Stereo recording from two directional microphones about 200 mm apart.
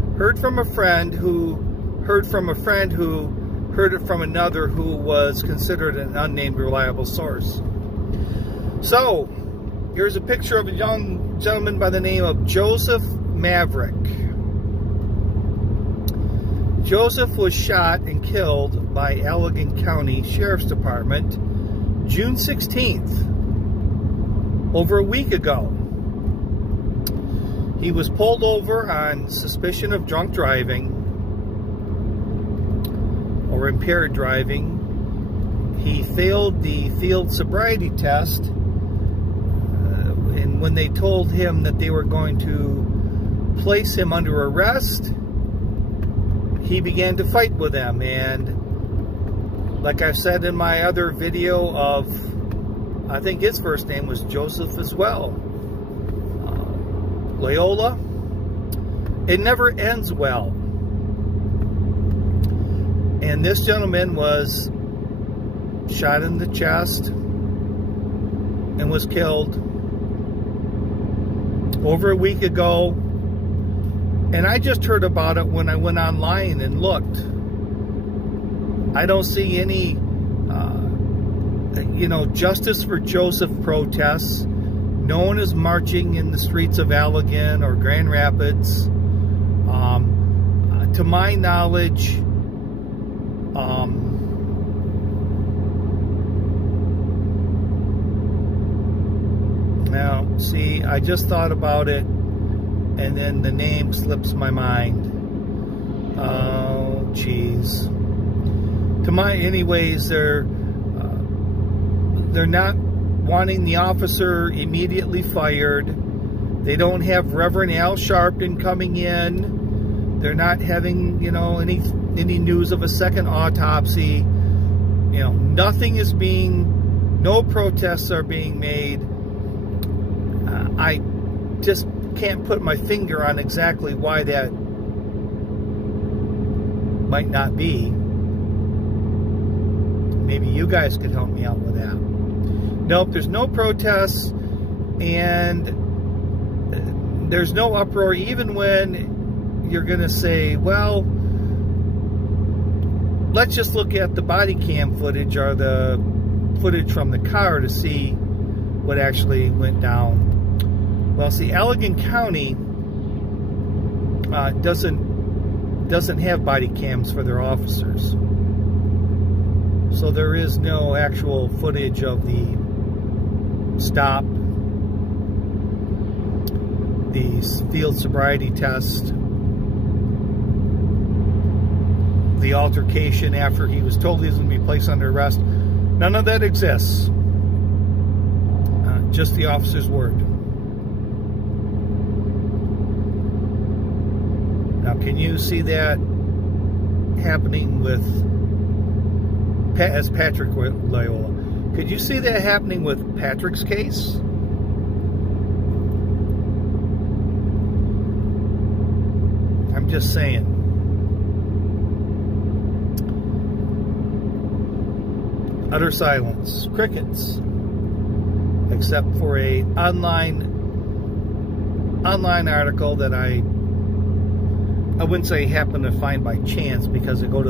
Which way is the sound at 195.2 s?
15° right (ahead or behind).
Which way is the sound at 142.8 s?
15° right (ahead or behind).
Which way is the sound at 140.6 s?
15° right (ahead or behind).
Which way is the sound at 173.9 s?
15° right (ahead or behind).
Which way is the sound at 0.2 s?
15° right (ahead or behind).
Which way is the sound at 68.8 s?
15° right (ahead or behind).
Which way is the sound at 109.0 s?
15° right (ahead or behind).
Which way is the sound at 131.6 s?
15° right (ahead or behind).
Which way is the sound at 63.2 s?
15° right (ahead or behind).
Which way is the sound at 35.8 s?
15° right (ahead or behind).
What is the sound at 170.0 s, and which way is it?
Speech, 15° right (ahead or behind).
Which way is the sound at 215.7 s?
15° right (ahead or behind).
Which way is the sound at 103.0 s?
15° right (ahead or behind).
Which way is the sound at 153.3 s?
15° right (ahead or behind).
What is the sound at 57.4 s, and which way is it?
Speech, 15° right (ahead or behind).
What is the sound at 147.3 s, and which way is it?
Speech, 15° right (ahead or behind).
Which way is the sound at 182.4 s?
15° right (ahead or behind).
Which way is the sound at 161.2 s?
15° right (ahead or behind).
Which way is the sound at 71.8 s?
15° right (ahead or behind).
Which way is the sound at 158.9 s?
15° right (ahead or behind).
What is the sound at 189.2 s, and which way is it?
Speech, 15° right (ahead or behind).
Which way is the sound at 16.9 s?
15° right (ahead or behind).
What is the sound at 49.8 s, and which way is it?
Speech, 15° right (ahead or behind).